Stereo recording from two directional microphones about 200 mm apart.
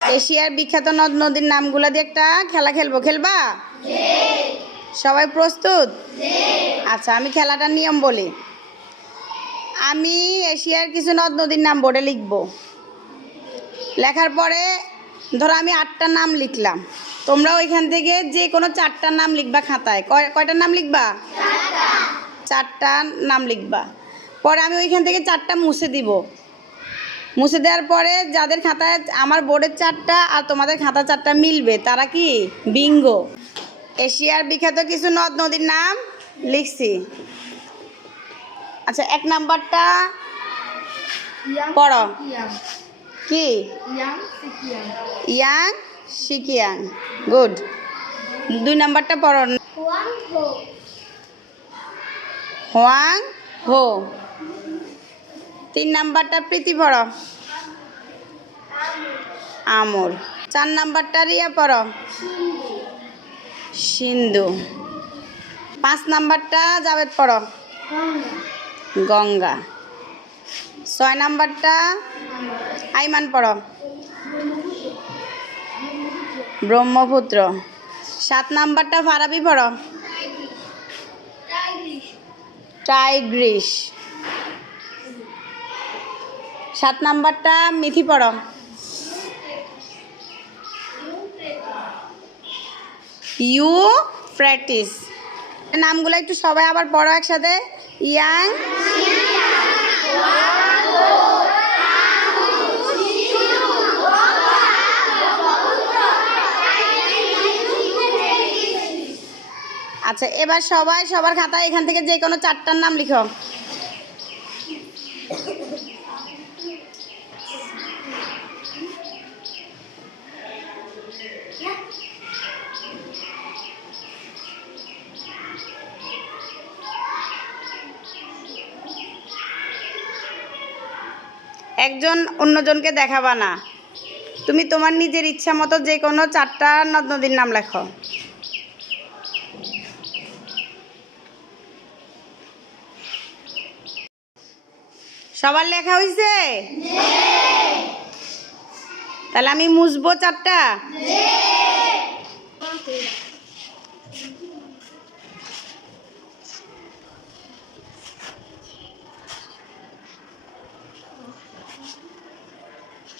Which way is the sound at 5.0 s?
20° right (ahead or behind).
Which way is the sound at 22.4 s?
20° right (ahead or behind).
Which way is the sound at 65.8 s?
25° right (ahead or behind).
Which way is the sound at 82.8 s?
15° right (ahead or behind).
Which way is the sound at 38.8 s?
10° right (ahead or behind).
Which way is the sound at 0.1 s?
25° right (ahead or behind).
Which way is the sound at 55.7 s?
25° right (ahead or behind).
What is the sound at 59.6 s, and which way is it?
A woman's voice, 20° right (ahead or behind).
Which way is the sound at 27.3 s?
25° right (ahead or behind).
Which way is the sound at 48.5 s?
30° right (ahead or behind).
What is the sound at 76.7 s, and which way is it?
A woman's voice, 20° right (ahead or behind).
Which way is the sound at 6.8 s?
20° right (ahead or behind).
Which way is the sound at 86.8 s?
20° right (ahead or behind).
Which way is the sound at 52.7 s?
20° right (ahead or behind).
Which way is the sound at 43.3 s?
40° right (ahead or behind).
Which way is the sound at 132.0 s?
10° right (ahead or behind).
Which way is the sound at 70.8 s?
25° right (ahead or behind).